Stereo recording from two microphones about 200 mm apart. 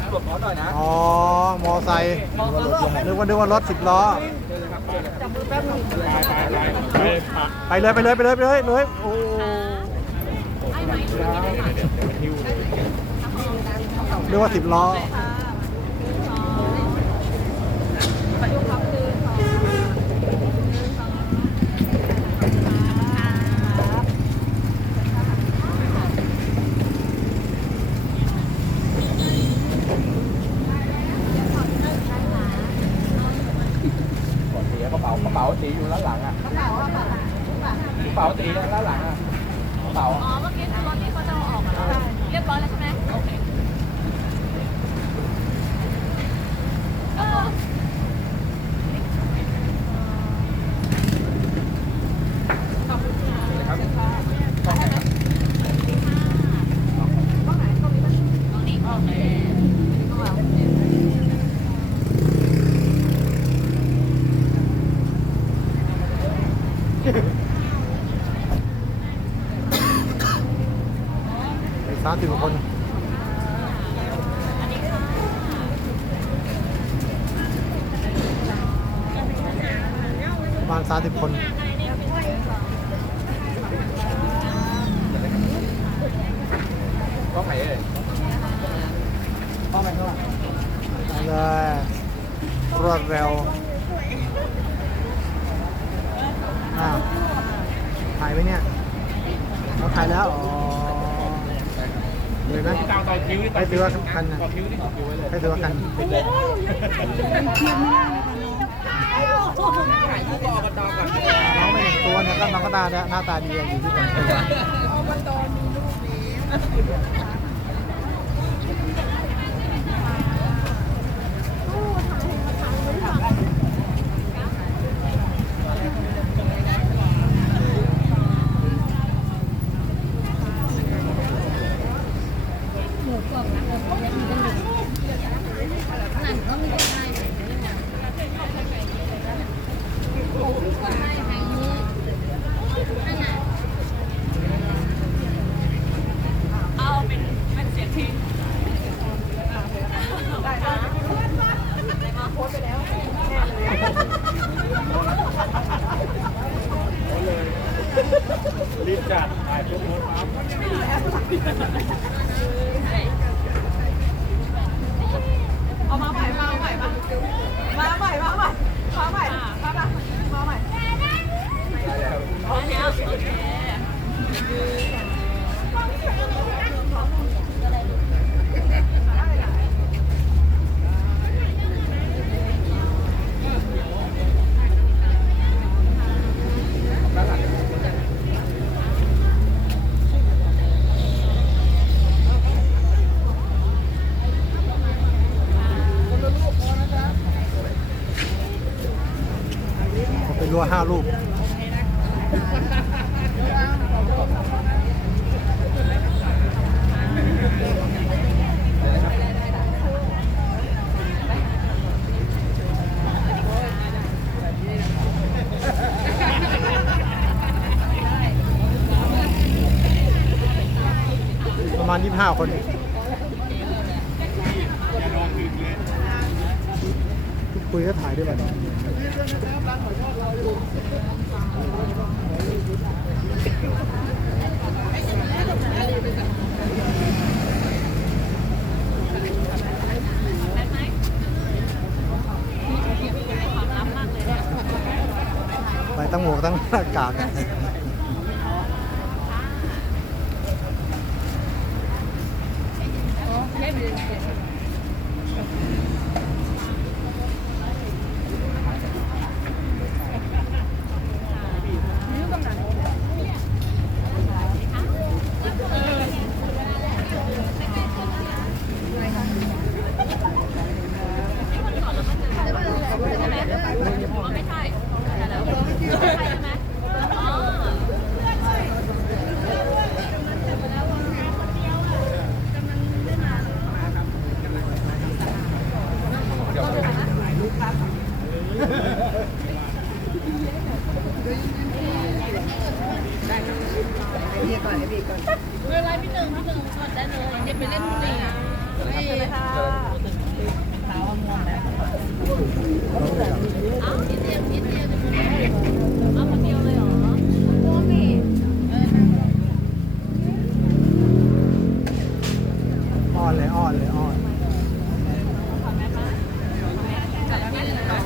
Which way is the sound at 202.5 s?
45° right (ahead or behind).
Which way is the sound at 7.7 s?
Centre (ahead or behind).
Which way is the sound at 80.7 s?
Centre (ahead or behind).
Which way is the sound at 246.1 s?
Centre (ahead or behind).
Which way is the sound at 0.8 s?
Centre (ahead or behind).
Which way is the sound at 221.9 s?
5° left (ahead or behind).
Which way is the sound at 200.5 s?
Centre (ahead or behind).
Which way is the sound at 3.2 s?
5° left (ahead or behind).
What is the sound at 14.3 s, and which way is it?
Speech, centre (ahead or behind).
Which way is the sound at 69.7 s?
45° left (ahead or behind).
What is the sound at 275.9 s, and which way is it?
Chatter, 45° right (ahead or behind).